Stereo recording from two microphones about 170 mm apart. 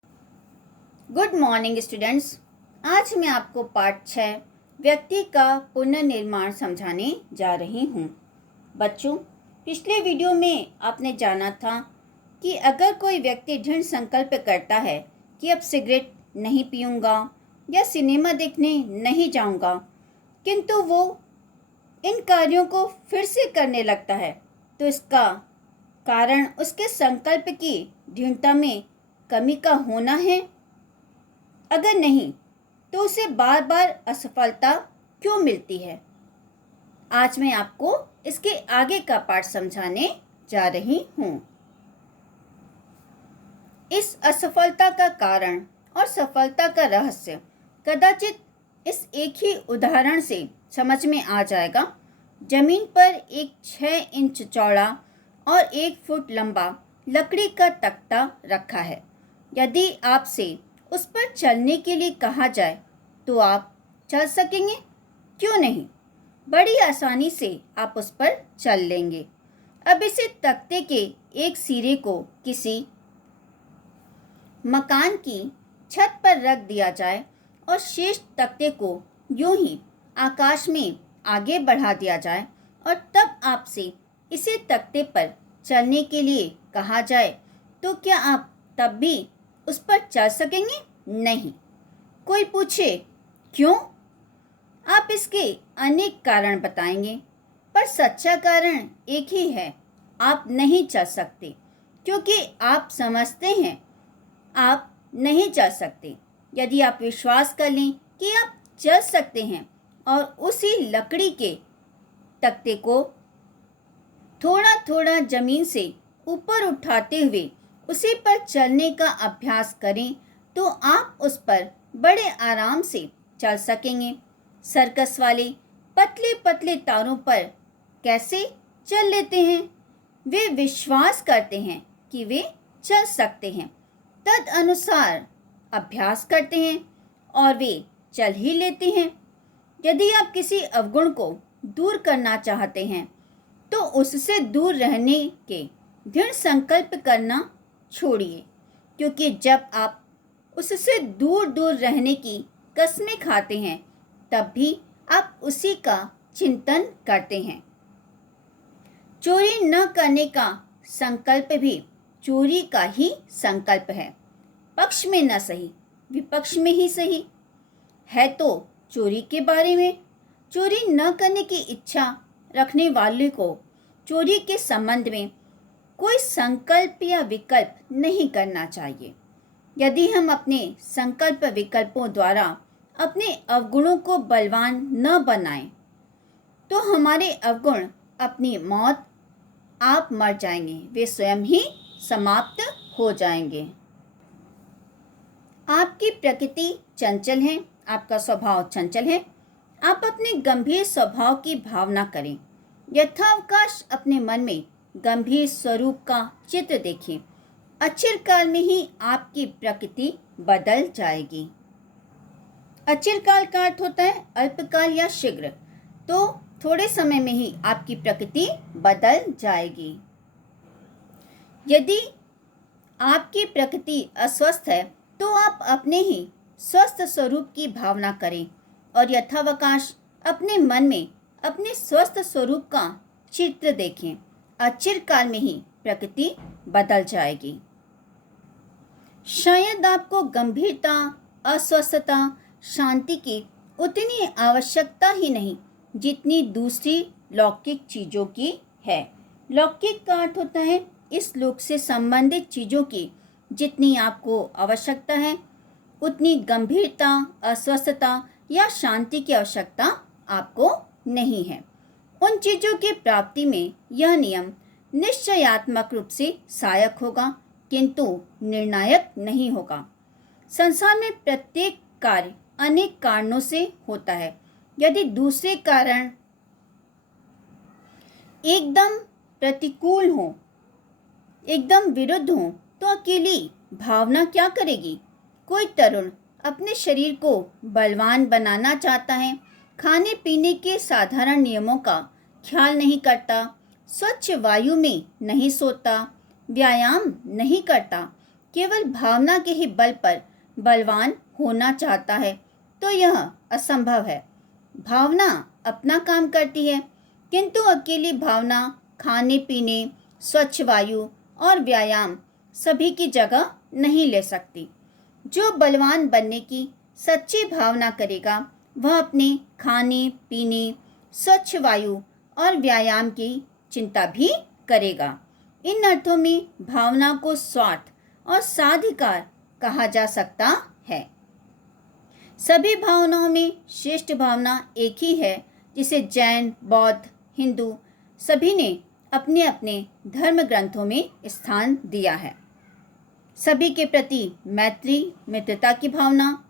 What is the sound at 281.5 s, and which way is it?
A woman's voice, 55° left (ahead or behind).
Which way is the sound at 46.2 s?
55° left (ahead or behind).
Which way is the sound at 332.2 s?
55° left (ahead or behind).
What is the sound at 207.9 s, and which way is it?
A woman's voice, 50° left (ahead or behind).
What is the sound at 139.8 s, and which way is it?
A woman's voice, 50° left (ahead or behind).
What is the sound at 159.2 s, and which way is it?
A woman's voice, 55° left (ahead or behind).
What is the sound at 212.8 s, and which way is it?
A woman's voice, 55° left (ahead or behind).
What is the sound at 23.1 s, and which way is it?
A woman's voice, 60° left (ahead or behind).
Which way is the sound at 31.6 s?
60° left (ahead or behind).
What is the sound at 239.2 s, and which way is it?
A woman's voice, 50° left (ahead or behind).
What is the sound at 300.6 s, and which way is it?
A woman's voice, 50° left (ahead or behind).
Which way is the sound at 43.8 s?
50° left (ahead or behind).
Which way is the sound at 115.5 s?
55° left (ahead or behind).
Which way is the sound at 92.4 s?
55° left (ahead or behind).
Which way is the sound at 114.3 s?
50° left (ahead or behind).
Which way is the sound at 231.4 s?
50° left (ahead or behind).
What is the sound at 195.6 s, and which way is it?
A woman's voice, 50° left (ahead or behind).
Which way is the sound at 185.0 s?
55° left (ahead or behind).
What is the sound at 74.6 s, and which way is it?
A woman's voice, 50° left (ahead or behind).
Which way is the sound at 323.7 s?
50° left (ahead or behind).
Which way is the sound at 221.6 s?
50° left (ahead or behind).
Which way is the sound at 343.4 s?
55° left (ahead or behind).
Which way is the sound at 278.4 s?
50° left (ahead or behind).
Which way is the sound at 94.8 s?
55° left (ahead or behind).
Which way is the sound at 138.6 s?
50° left (ahead or behind).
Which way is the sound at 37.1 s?
55° left (ahead or behind).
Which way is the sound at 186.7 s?
55° left (ahead or behind).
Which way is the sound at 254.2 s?
55° left (ahead or behind).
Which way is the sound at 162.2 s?
55° left (ahead or behind).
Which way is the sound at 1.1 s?
50° left (ahead or behind).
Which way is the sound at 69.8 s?
50° left (ahead or behind).